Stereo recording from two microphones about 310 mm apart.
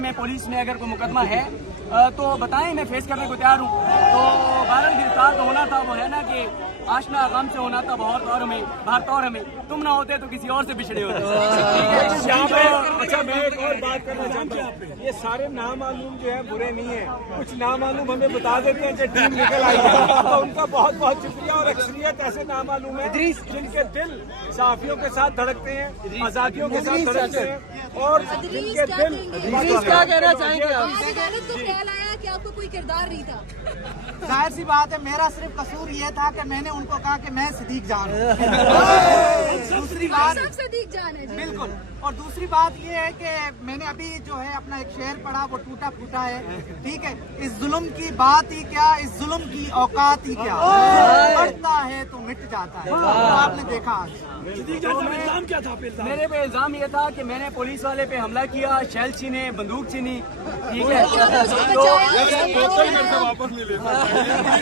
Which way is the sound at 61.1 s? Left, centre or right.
Right.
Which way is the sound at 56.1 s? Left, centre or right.
Centre.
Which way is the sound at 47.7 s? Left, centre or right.
Centre.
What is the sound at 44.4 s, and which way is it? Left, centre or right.
Speech, centre.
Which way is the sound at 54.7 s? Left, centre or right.
Right.